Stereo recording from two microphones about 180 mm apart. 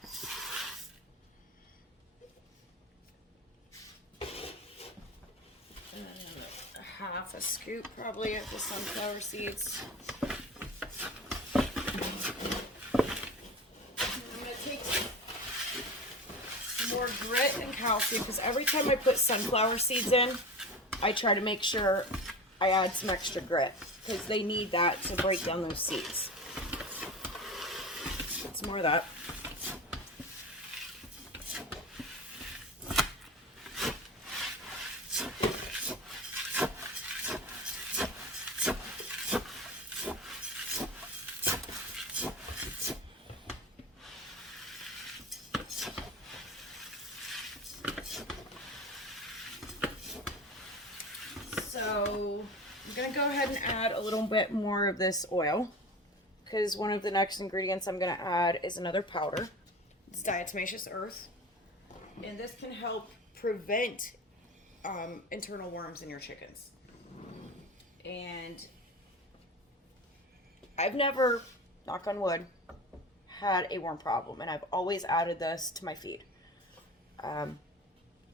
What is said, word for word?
And half a scoop probably of the sunflower seeds. I'm going to take some more grit and calcium because every time I put sunflower seeds in, I try to make sure I add some extra grit because they need that to break down those seeds. It's more of that. So I'm going to go ahead and add a little bit more of this oil because one of the next ingredients I'm going to add is another powder. It's diatomaceous earth. And this can help prevent um, internal worms in your chickens. And I've never, knock on wood, had a worm problem. And I've always added this to my feed. Um,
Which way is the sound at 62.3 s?
70° left (ahead or behind).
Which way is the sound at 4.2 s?
35° left (ahead or behind).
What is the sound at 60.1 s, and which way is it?
A woman's voice, 45° left (ahead or behind).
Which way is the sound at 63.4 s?
50° left (ahead or behind).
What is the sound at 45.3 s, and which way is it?
Cutlery, centre (ahead or behind).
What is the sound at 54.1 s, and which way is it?
A woman's voice, 25° left (ahead or behind).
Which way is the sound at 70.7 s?
35° left (ahead or behind).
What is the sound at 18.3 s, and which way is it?
Music, 35° left (ahead or behind).